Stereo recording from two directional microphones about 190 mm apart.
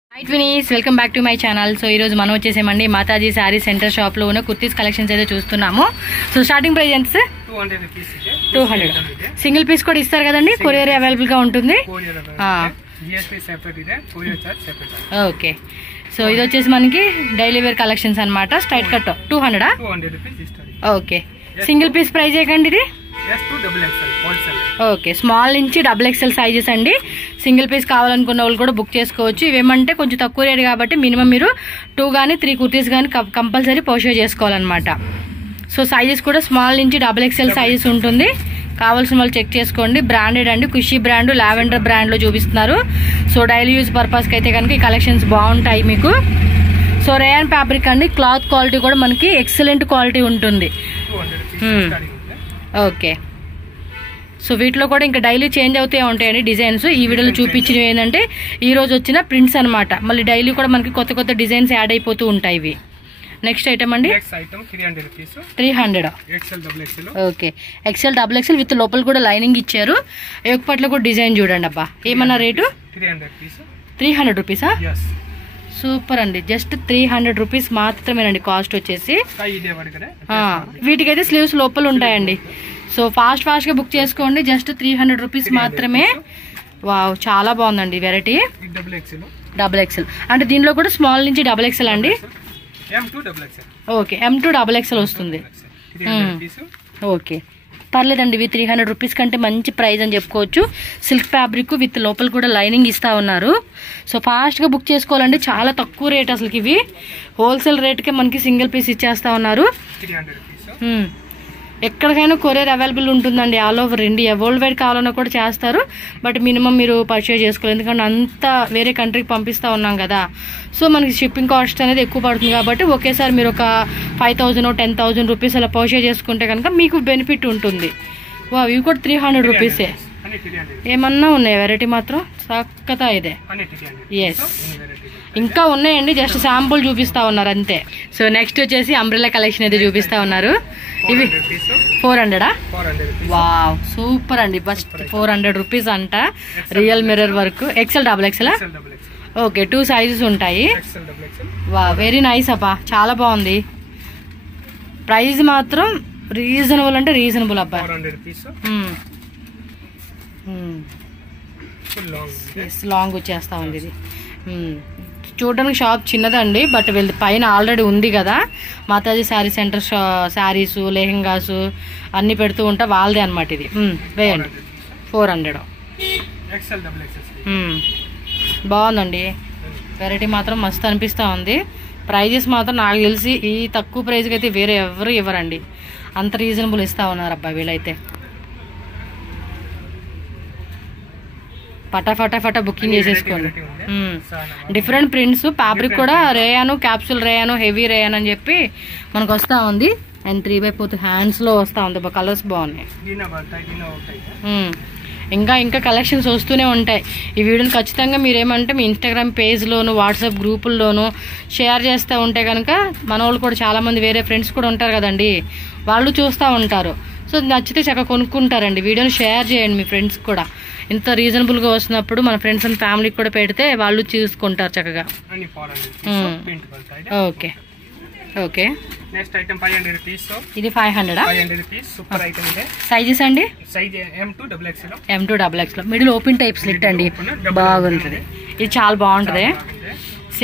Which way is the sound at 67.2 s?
20° right (ahead or behind).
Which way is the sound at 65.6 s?
5° right (ahead or behind).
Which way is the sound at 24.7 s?
5° right (ahead or behind).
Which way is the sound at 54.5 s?
5° right (ahead or behind).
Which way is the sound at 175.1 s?
Centre (ahead or behind).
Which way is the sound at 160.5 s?
5° left (ahead or behind).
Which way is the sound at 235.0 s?
Centre (ahead or behind).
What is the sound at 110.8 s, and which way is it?
Speech, centre (ahead or behind).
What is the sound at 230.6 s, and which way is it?
Speech, centre (ahead or behind).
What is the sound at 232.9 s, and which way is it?
Speech, centre (ahead or behind).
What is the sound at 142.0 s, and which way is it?
A woman's voice, centre (ahead or behind).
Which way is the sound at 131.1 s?
10° right (ahead or behind).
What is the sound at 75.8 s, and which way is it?
Speech, centre (ahead or behind).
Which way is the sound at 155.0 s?
5° right (ahead or behind).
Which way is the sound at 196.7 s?
Centre (ahead or behind).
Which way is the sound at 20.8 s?
5° right (ahead or behind).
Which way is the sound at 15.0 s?
5° right (ahead or behind).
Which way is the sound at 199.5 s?
25° left (ahead or behind).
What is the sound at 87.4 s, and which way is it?
A woman's voice, 5° right (ahead or behind).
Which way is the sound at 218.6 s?
5° right (ahead or behind).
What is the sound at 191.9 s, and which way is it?
A woman's voice, centre (ahead or behind).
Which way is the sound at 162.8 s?
5° left (ahead or behind).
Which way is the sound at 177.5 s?
5° right (ahead or behind).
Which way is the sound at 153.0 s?
5° right (ahead or behind).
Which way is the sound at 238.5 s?
Centre (ahead or behind).